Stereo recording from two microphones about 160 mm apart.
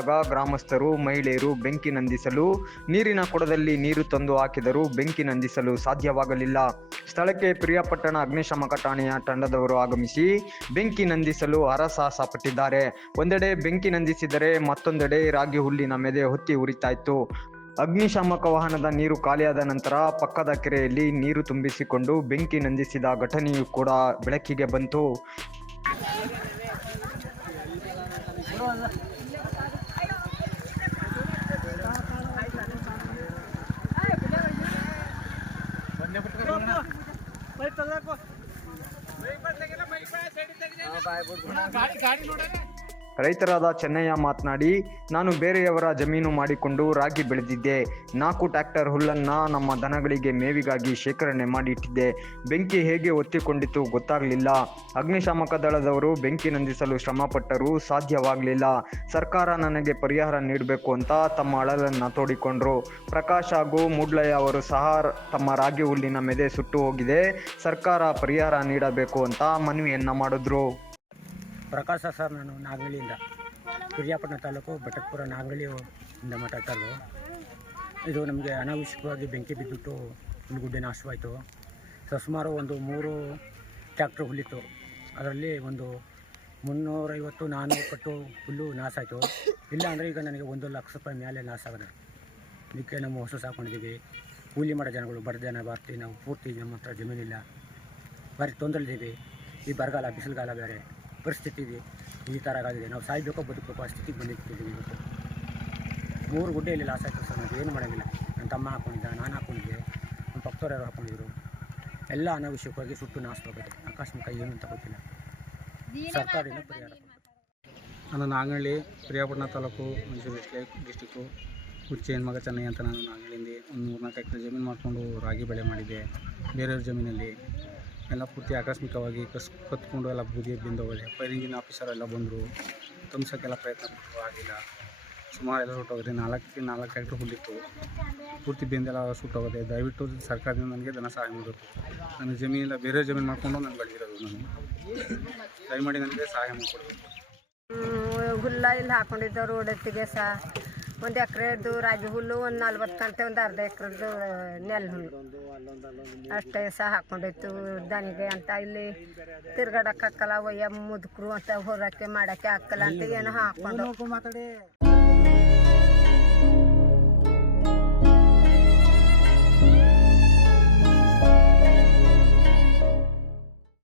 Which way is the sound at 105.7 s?
35° left (ahead or behind).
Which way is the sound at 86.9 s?
15° right (ahead or behind).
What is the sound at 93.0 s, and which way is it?
Speech, 15° right (ahead or behind).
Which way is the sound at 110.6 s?
15° right (ahead or behind).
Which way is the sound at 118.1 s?
10° right (ahead or behind).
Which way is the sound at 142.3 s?
15° right (ahead or behind).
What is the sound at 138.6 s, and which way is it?
Speech, 15° right (ahead or behind).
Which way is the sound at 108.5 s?
15° right (ahead or behind).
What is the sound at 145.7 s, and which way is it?
Speech, 15° right (ahead or behind).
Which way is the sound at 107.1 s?
50° left (ahead or behind).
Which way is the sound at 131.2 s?
15° right (ahead or behind).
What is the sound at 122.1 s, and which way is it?
Speech, 15° right (ahead or behind).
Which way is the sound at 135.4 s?
15° right (ahead or behind).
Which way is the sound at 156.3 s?
15° right (ahead or behind).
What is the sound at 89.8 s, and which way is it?
Speech, 15° right (ahead or behind).